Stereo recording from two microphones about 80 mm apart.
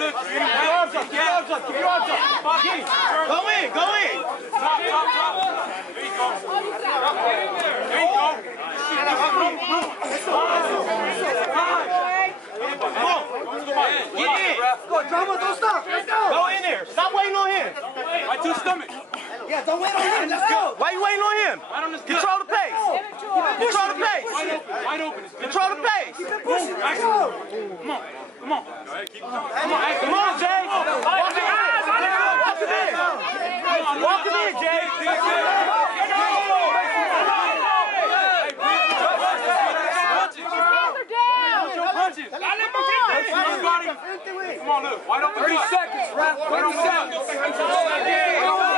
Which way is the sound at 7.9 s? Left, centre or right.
Centre.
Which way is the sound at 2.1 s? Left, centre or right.
Left.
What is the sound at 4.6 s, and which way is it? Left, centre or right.
Chatter, left.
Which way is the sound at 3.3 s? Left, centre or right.
Centre.